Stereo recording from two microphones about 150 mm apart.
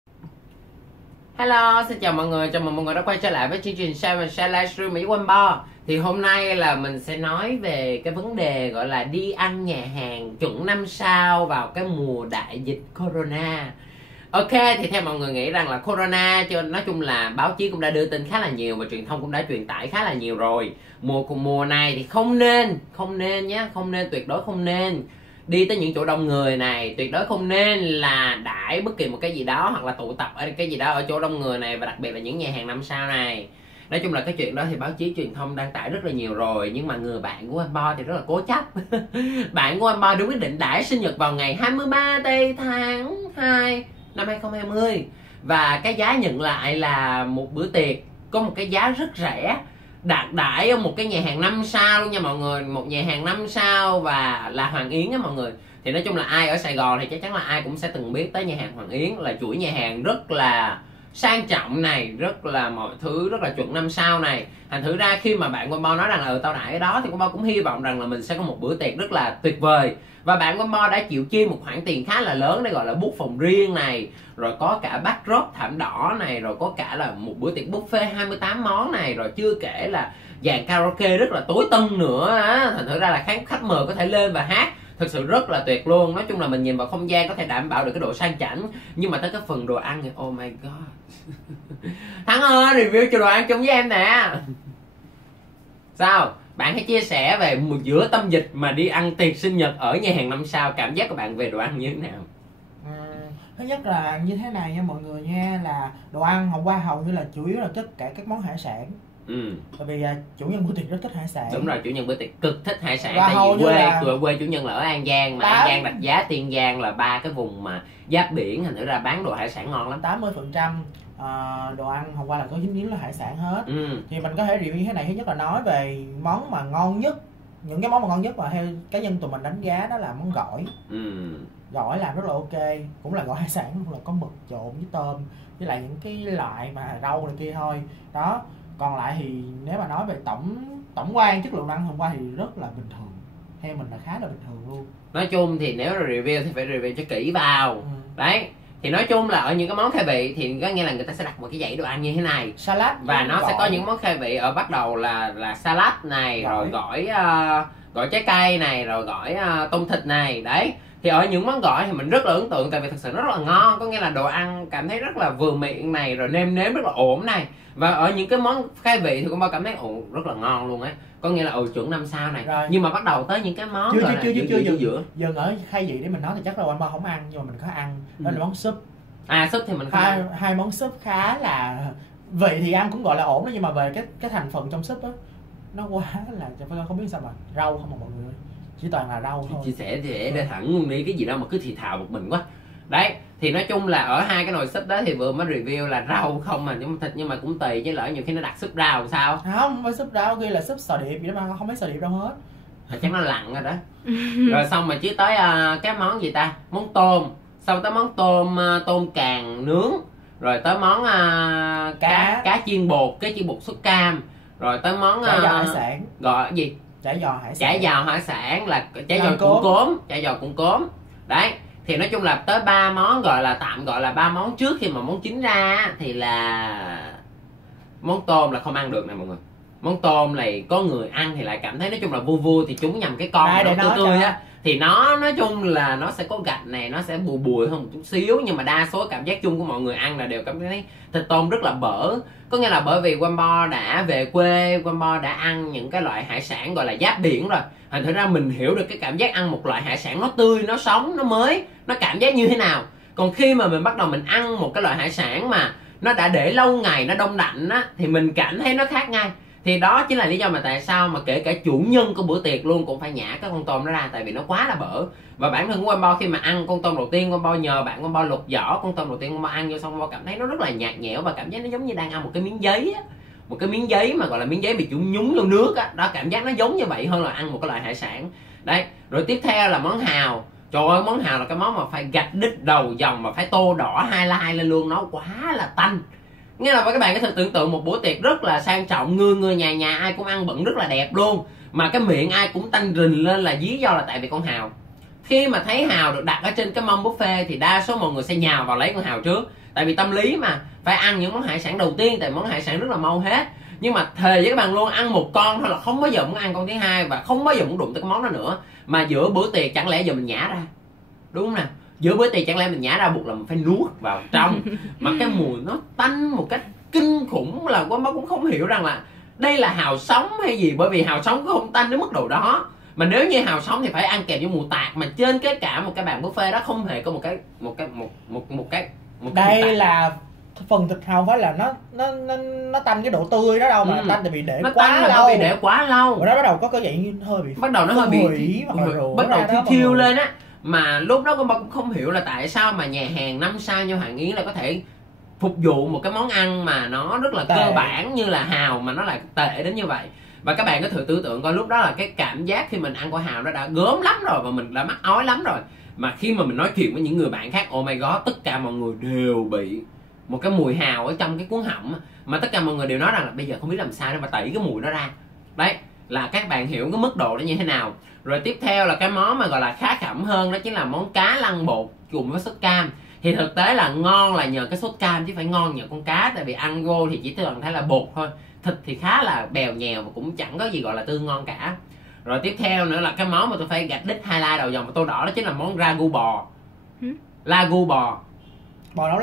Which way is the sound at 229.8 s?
5° left (ahead or behind).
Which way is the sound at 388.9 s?
45° right (ahead or behind).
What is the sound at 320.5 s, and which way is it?
Speech, centre (ahead or behind).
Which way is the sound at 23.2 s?
5° left (ahead or behind).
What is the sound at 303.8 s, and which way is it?
Speech, centre (ahead or behind).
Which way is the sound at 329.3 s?
40° right (ahead or behind).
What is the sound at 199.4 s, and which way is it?
Speech, 40° right (ahead or behind).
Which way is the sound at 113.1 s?
40° right (ahead or behind).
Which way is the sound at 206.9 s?
Centre (ahead or behind).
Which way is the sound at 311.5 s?
Centre (ahead or behind).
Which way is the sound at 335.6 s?
Centre (ahead or behind).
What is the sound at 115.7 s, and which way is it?
Speech, centre (ahead or behind).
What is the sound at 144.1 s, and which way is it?
Speech, 35° right (ahead or behind).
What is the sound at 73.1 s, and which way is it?
Speech, 5° left (ahead or behind).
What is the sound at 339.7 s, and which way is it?
Speech, centre (ahead or behind).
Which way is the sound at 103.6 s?
40° right (ahead or behind).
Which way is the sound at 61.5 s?
5° left (ahead or behind).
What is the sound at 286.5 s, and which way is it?
Speech, 5° left (ahead or behind).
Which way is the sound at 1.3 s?
5° left (ahead or behind).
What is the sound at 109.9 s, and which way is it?
Speech, 40° right (ahead or behind).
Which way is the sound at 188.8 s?
45° right (ahead or behind).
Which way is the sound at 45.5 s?
Centre (ahead or behind).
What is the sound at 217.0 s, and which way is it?
Speech, 40° right (ahead or behind).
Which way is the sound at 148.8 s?
Centre (ahead or behind).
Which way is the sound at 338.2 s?
50° right (ahead or behind).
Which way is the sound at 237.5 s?
5° left (ahead or behind).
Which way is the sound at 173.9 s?
35° right (ahead or behind).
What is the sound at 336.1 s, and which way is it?
A woman's voice, 45° right (ahead or behind).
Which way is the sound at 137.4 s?
40° right (ahead or behind).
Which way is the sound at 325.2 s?
5° left (ahead or behind).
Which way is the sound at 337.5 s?
Centre (ahead or behind).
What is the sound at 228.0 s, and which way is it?
Speech, 5° left (ahead or behind).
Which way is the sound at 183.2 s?
45° right (ahead or behind).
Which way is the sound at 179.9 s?
40° right (ahead or behind).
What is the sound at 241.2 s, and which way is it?
Speech, centre (ahead or behind).